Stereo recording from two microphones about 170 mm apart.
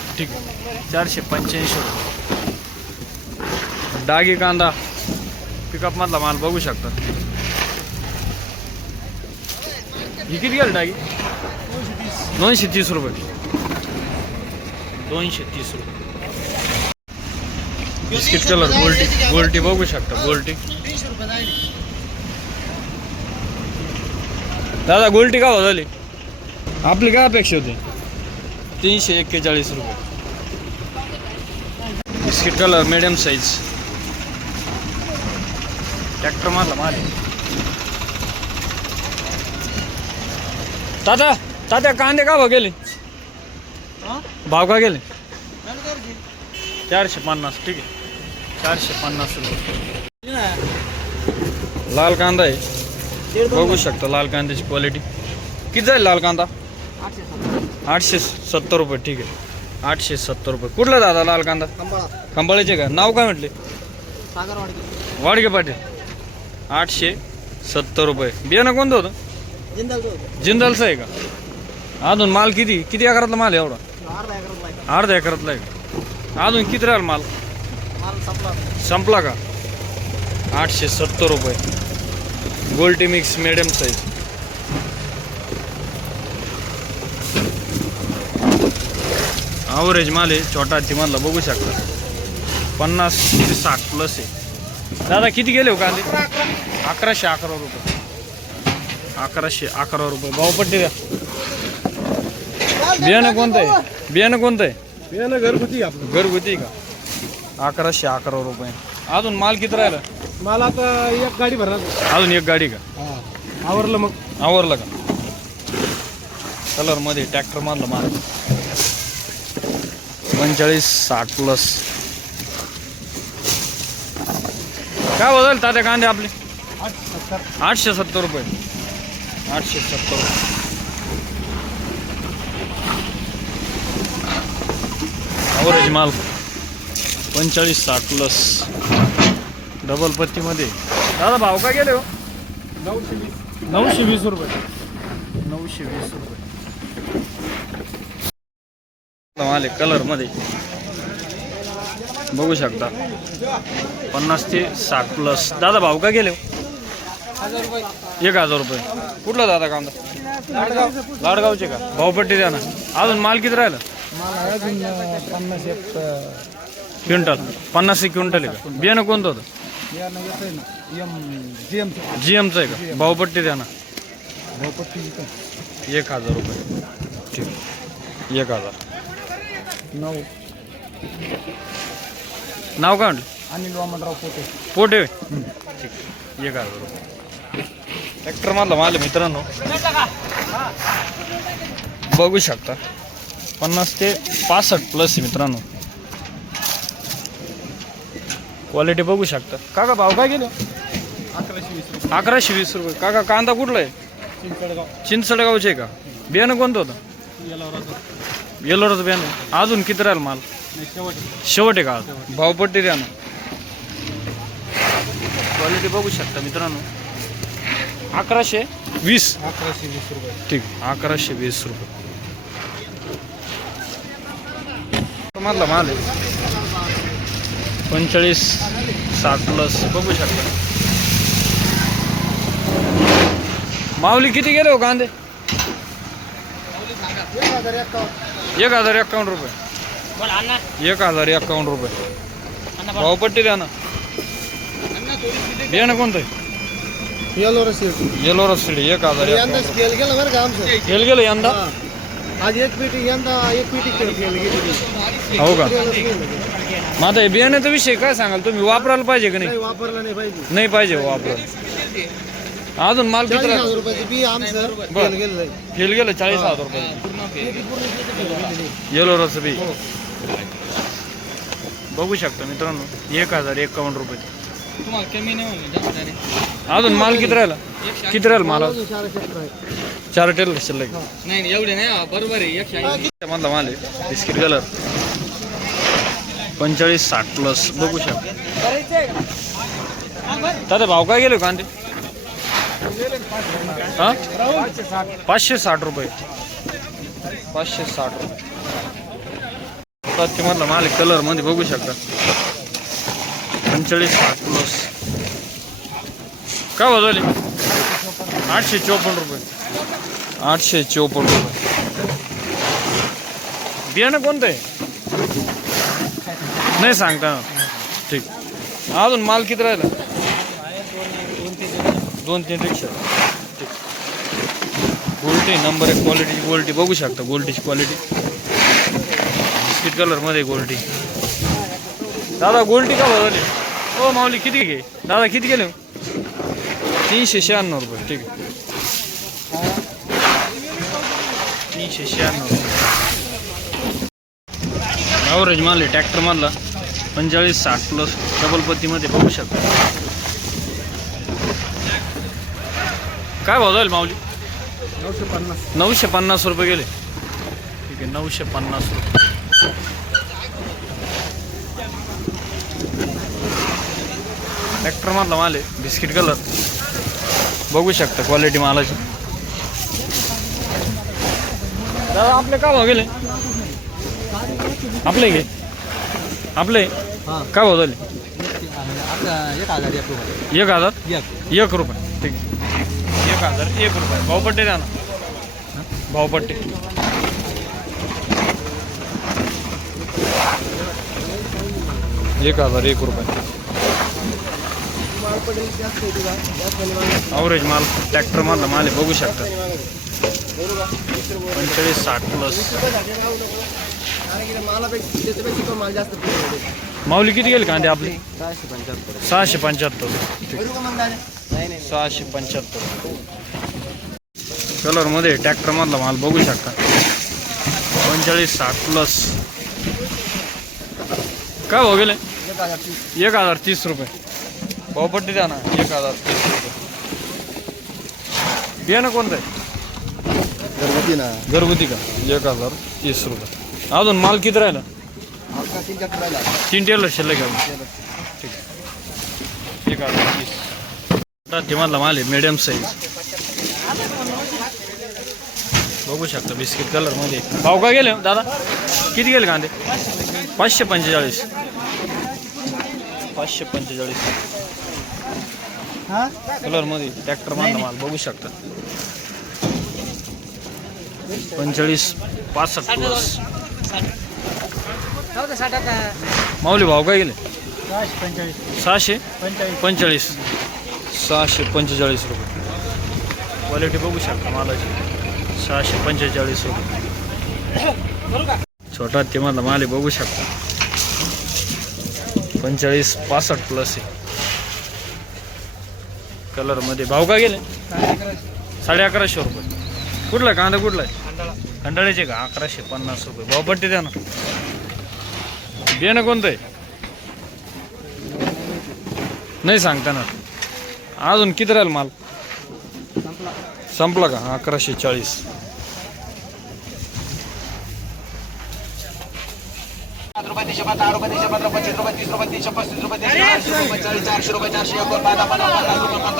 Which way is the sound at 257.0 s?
30° left (ahead or behind).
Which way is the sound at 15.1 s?
Centre (ahead or behind).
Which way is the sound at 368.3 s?
15° left (ahead or behind).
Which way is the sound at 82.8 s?
15° left (ahead or behind).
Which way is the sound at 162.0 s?
20° left (ahead or behind).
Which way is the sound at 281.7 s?
65° left (ahead or behind).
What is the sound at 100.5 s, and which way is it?
Speech, 10° right (ahead or behind).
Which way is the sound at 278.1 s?
10° left (ahead or behind).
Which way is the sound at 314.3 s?
20° left (ahead or behind).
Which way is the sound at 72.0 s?
30° left (ahead or behind).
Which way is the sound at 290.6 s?
30° left (ahead or behind).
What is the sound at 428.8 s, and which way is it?
Speech, 15° left (ahead or behind).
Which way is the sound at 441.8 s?
Centre (ahead or behind).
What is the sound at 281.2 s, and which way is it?
Speech, 65° left (ahead or behind).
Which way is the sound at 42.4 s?
35° left (ahead or behind).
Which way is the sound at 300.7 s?
15° left (ahead or behind).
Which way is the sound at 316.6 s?
15° left (ahead or behind).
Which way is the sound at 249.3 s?
25° right (ahead or behind).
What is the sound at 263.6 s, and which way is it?
A man's voice, 30° right (ahead or behind).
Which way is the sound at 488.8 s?
5° left (ahead or behind).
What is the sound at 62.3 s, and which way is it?
Speech, 25° left (ahead or behind).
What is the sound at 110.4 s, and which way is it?
Speech, 30° right (ahead or behind).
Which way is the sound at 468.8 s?
5° left (ahead or behind).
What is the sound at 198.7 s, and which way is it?
Speech, 5° right (ahead or behind).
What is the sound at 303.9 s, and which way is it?
Speech, 5° left (ahead or behind).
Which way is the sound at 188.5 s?
Centre (ahead or behind).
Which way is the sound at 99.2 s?
5° left (ahead or behind).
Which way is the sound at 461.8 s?
20° left (ahead or behind).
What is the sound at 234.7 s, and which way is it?
Speech, 15° right (ahead or behind).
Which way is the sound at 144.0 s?
35° left (ahead or behind).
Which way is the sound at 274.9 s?
65° left (ahead or behind).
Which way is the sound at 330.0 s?
Centre (ahead or behind).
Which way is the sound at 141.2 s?
10° right (ahead or behind).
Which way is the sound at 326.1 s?
15° left (ahead or behind).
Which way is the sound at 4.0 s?
10° left (ahead or behind).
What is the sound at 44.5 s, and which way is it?
Speech, 10° left (ahead or behind).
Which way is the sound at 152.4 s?
20° left (ahead or behind).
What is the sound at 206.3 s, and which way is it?
Speech, 15° left (ahead or behind).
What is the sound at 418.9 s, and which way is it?
Speech, 15° left (ahead or behind).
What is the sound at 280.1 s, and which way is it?
Speech, centre (ahead or behind).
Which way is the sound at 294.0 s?
5° left (ahead or behind).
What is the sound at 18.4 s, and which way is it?
Speech, 10° left (ahead or behind).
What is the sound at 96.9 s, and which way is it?
Speech, centre (ahead or behind).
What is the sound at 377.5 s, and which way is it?
Speech, 15° left (ahead or behind).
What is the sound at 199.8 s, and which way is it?
Speech, 25° right (ahead or behind).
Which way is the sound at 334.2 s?
5° left (ahead or behind).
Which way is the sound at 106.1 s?
20° left (ahead or behind).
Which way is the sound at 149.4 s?
5° left (ahead or behind).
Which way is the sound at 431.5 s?
15° left (ahead or behind).